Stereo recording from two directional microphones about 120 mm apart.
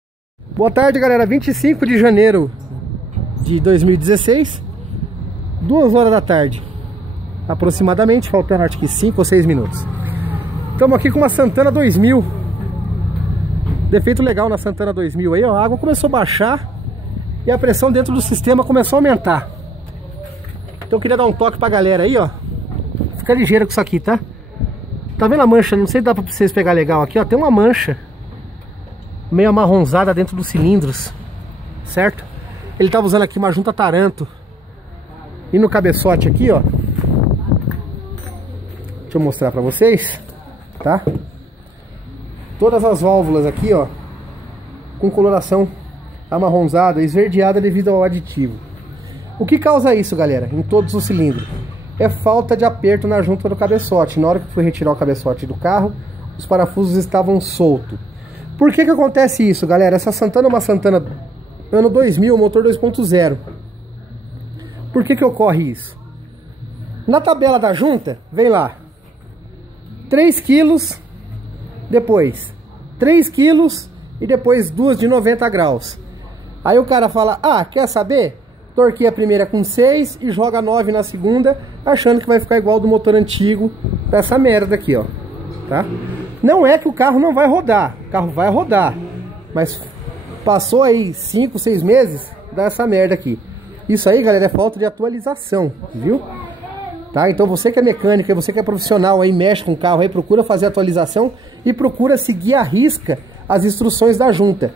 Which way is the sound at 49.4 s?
15° right (ahead or behind).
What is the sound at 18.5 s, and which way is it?
Speech, 35° right (ahead or behind).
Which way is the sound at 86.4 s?
20° right (ahead or behind).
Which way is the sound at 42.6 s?
15° right (ahead or behind).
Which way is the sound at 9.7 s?
15° right (ahead or behind).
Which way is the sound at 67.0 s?
35° right (ahead or behind).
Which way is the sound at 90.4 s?
30° right (ahead or behind).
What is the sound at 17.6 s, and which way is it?
Speech, 30° right (ahead or behind).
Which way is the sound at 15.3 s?
40° right (ahead or behind).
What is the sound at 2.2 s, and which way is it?
Speech, 20° right (ahead or behind).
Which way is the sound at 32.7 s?
30° right (ahead or behind).